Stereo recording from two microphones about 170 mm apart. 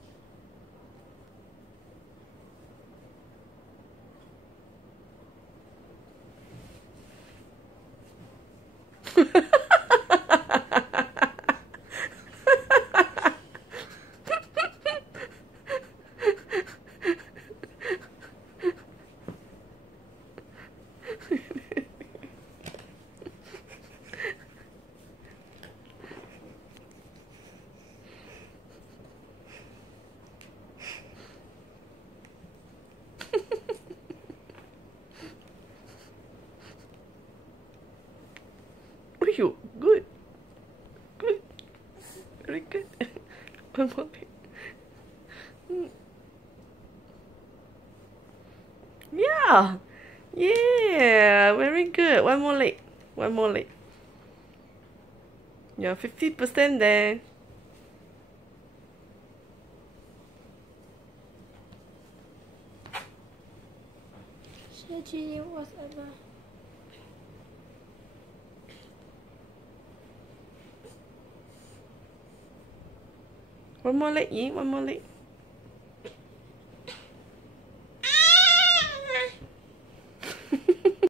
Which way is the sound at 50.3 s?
5° right (ahead or behind).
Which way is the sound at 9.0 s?
Centre (ahead or behind).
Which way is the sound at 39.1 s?
5° right (ahead or behind).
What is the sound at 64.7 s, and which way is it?
A woman's voice, 25° right (ahead or behind).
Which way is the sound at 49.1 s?
5° right (ahead or behind).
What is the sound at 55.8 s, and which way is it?
Speech, 5° right (ahead or behind).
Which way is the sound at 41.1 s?
5° right (ahead or behind).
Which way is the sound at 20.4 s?
5° right (ahead or behind).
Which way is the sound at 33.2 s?
Centre (ahead or behind).